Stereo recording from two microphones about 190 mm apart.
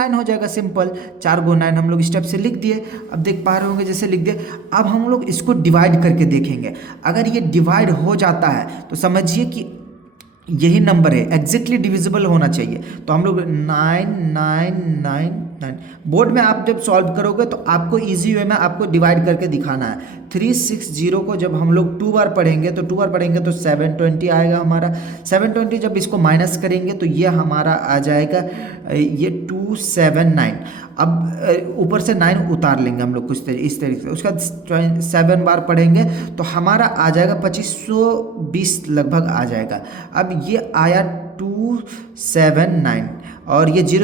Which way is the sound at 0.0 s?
50° right (ahead or behind).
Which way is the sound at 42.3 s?
45° right (ahead or behind).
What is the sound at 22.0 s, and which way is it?
A man's voice, 45° right (ahead or behind).